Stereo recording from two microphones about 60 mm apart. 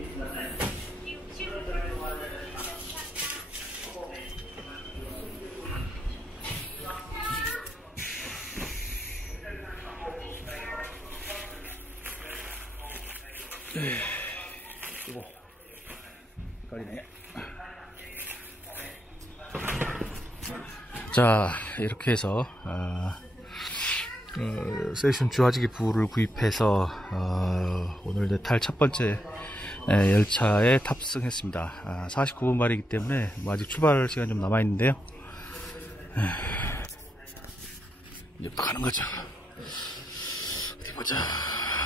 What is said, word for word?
이거 걸리네. 자, 이렇게 해서 어, 어, 세션 주화지기 부를 구입해서 어, 오늘 네탈 첫 번째 에, 열차에 탑승했습니다. 아, 사십구 분 말이기 때문에 뭐 아직 출발 시간이 좀 남아 있는데요. 이제 가는 거죠. 어디 보자.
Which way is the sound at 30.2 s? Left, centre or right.
Left.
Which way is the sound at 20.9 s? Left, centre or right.
Left.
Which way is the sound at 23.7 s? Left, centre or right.
Left.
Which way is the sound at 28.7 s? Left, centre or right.
Left.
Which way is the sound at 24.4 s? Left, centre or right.
Centre.